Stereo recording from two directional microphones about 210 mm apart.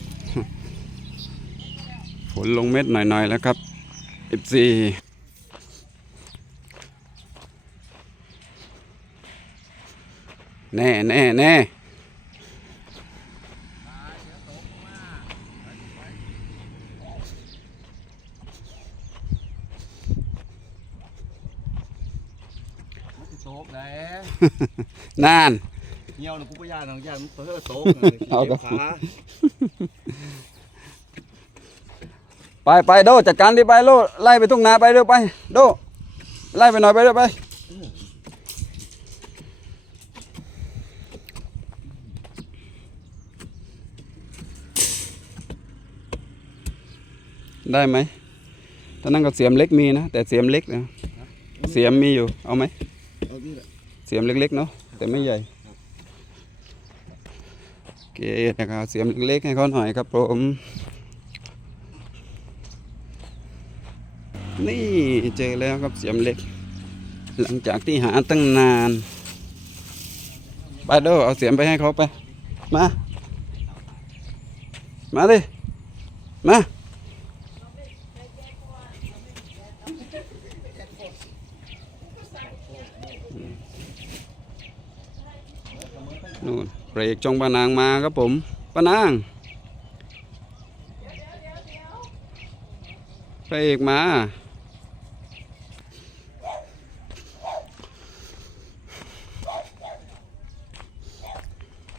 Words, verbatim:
ฝนลงเม็ดหน่อยๆแล้วครับ เอฟ ซี แน่แน่แน่นานเงี้ยวนะกูไม่ยากนะยากมันเพิ่มโต๊ะเอากับขาไปไปโดจัดการดิไปโดไล่ไปทุ่งนาไปเร็วไปโดไล่ไปหน่อยไปเร็วไปได้ไหมตอนนั้นก็เสียมเล็กมีนะแต่เสียมเล็กนะเสียมมีอยู่เอาไหมเสียมเล็กๆเนาะแต่ไม่ใหญ่โอเคนะครับเสียมเล็กๆให้เขาหน่อยครับผมนี่เจอแล้วครับเสียมเล็กหลังจากที่หาตั้งนานไปโดเอาเสียมไปให้เขาไปมามาดิมานู่นเบรกจงปานางมาครับผมปานางเบรกมา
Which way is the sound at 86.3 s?
Centre (ahead or behind).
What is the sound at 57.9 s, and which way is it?
Speech, 5° right (ahead or behind).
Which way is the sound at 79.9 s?
10° right (ahead or behind).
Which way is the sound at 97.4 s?
15° left (ahead or behind).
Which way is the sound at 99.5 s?
15° left (ahead or behind).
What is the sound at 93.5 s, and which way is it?
Speech, centre (ahead or behind).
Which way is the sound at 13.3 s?
15° left (ahead or behind).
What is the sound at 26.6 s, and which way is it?
Speech, 40° right (ahead or behind).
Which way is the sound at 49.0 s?
15° left (ahead or behind).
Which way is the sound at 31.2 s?
55° right (ahead or behind).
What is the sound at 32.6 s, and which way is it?
A man's voice, 10° left (ahead or behind).